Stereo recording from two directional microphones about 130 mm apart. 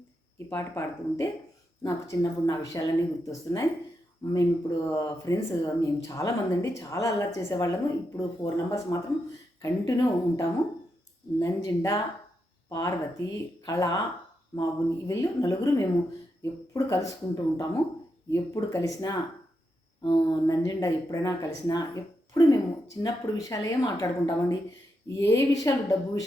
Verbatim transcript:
ఈ పాట పాడుతుంటే నాకు చిన్నప్పుడు నా విషయాలన్నీ గుర్తొస్తున్నాయి. మేము ఇప్పుడు ఫ్రెండ్స్ మేము చాలామంది అండి, చాలా అల్లరి చేసేవాళ్ళము. ఇప్పుడు ఫోర్ మెంబర్స్ మాత్రం కంటిన్యూ ఉంటాము. నంజిండా, పార్వతి, కళ, మాబుని, వీళ్ళు నలుగురు మేము ఎప్పుడు కలుసుకుంటూ ఉంటాము. ఎప్పుడు కలిసినా నంజిండా ఎప్పుడైనా కలిసినా ఎప్పుడు మేము చిన్నప్పుడు విషయాలే మాట్లాడుకుంటామండి. ఏ విషయాలు డబ్బు విషయాలు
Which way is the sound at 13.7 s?
25° left (ahead or behind).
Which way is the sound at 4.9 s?
25° left (ahead or behind).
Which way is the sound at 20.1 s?
40° left (ahead or behind).